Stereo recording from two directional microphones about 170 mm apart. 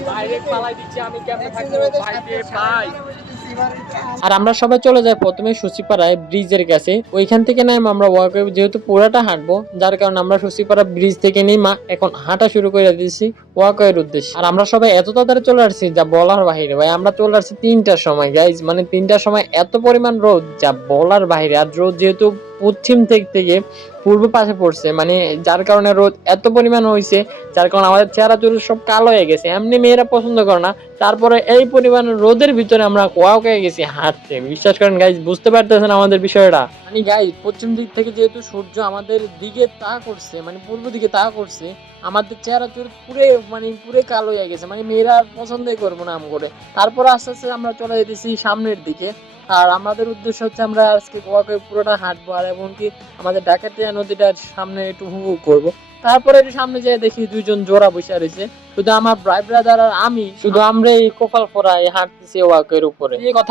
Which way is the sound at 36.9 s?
25° right (ahead or behind).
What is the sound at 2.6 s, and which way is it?
Speech, 5° right (ahead or behind).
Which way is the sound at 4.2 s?
30° right (ahead or behind).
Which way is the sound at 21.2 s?
15° right (ahead or behind).